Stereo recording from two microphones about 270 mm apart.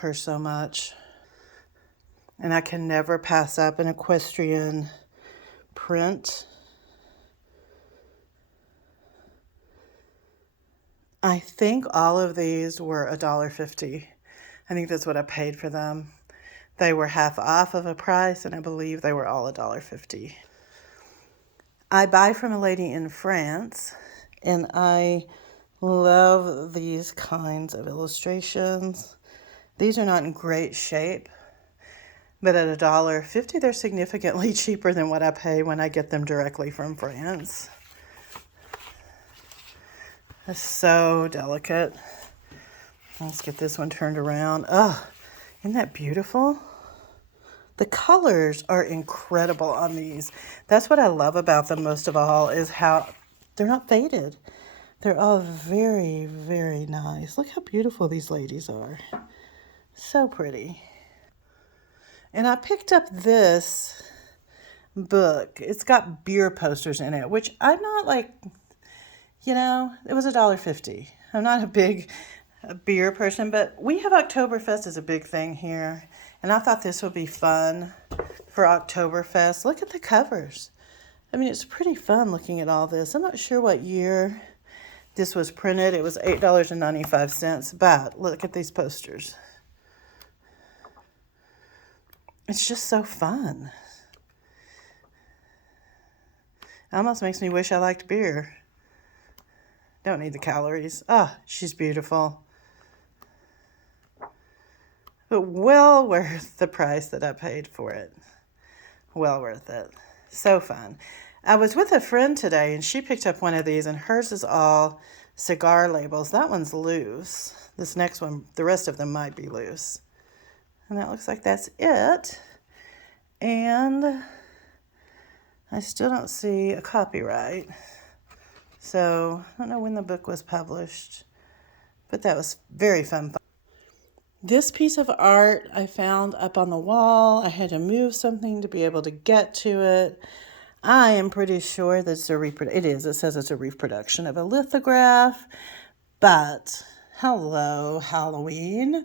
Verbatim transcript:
her so much. And I can never pass up an equestrian print. I think all of these were a dollar fifty. I think that's what I paid for them. They were half off of a price, and I believe they were all a dollar fifty. I buy from a lady in France, and I love these kinds of illustrations. These are not in great shape, but at a dollar fifty, they're significantly cheaper than what I pay when I get them directly from France. It's so delicate. Let's get this one turned around. Oh, isn't that beautiful? The colors are incredible on these. That's what I love about them most of all, is how they're not faded. They're all very, very nice. Look how beautiful these ladies are. So pretty. And I picked up this book. It's got beer posters in it, which I'm not like, you know, it was a dollar fifty. I'm not a big a beer person, but we have Oktoberfest as a big thing here. And I thought this would be fun for Oktoberfest. Look at the covers. I mean, it's pretty fun looking at all this. I'm not sure what year this was printed. It was eight dollars and ninety-five cents, but look at these posters. It's just so fun. It almost makes me wish I liked beer. Don't need the calories. Oh, she's beautiful. But well worth the price that I paid for it. Well worth it. So fun. I was with a friend today, and she picked up one of these, and hers is all cigar labels. That one's loose. This next one, the rest of them might be loose. And that looks like that's it. And I still don't see a copyright. So I don't know when the book was published, but that was very fun. This piece of art I found up on the wall. I had to move something to be able to get to it. I am pretty sure that it's a reproduction. It is. It says it's a reproduction of a lithograph. But hello, Halloween.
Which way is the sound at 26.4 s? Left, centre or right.
Right.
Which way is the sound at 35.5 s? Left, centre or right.
Right.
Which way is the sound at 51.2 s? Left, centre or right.
Centre.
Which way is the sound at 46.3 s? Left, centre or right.
Right.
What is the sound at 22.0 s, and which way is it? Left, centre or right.
Speech, centre.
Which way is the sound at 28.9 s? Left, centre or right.
Centre.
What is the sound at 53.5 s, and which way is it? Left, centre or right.
Speech, centre.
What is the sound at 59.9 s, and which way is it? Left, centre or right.
Speech, centre.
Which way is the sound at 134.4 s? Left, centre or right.
Centre.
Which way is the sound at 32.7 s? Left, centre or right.
Centre.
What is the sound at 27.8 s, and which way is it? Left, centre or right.
Speech, right.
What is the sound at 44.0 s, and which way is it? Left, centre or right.
Speech, right.